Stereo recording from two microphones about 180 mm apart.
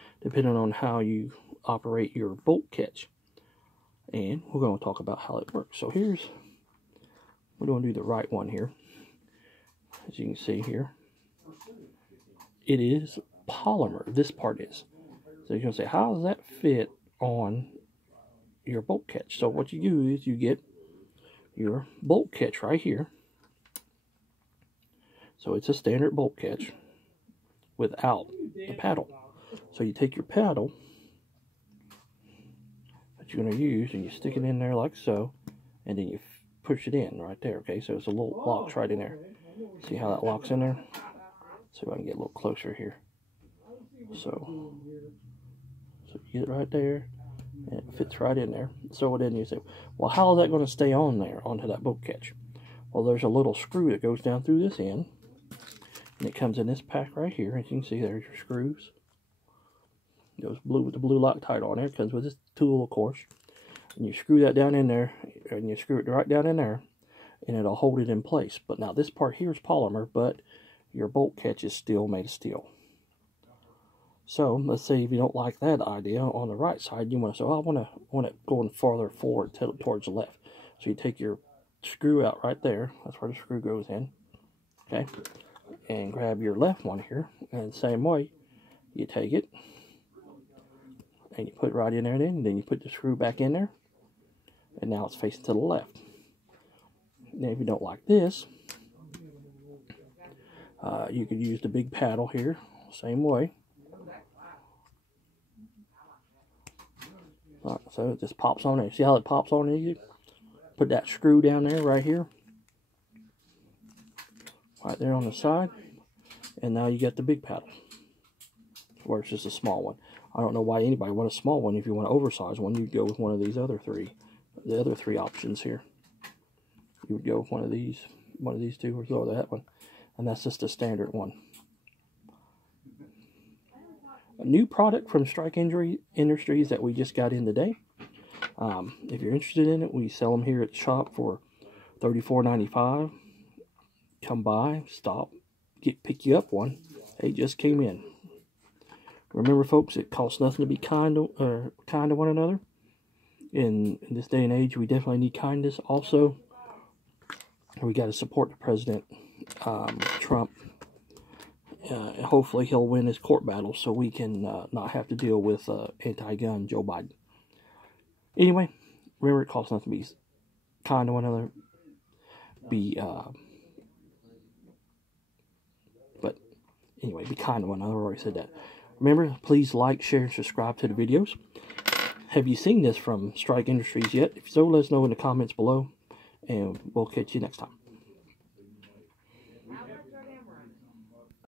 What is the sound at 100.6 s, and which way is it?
Speech, 25° left (ahead or behind).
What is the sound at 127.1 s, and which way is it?
Speech, 15° left (ahead or behind).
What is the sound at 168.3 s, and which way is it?
Speech, 20° left (ahead or behind).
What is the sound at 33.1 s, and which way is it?
Speech, 10° left (ahead or behind).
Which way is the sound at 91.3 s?
20° left (ahead or behind).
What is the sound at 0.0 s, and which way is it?
Speech, 5° left (ahead or behind).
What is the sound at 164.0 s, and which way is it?
Speech, 15° left (ahead or behind).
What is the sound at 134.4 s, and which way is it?
Speech, 20° left (ahead or behind).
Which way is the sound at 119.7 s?
20° left (ahead or behind).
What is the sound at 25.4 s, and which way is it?
Speech, 5° left (ahead or behind).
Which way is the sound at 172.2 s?
20° left (ahead or behind).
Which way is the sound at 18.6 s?
10° left (ahead or behind).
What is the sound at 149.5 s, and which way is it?
Speech, 25° left (ahead or behind).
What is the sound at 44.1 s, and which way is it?
Speech, 10° left (ahead or behind).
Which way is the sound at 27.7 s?
5° left (ahead or behind).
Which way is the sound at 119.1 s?
20° left (ahead or behind).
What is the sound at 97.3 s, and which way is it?
Speech, 15° left (ahead or behind).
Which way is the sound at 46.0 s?
20° left (ahead or behind).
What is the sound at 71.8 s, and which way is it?
Speech, 15° left (ahead or behind).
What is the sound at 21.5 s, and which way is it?
Speech, 10° left (ahead or behind).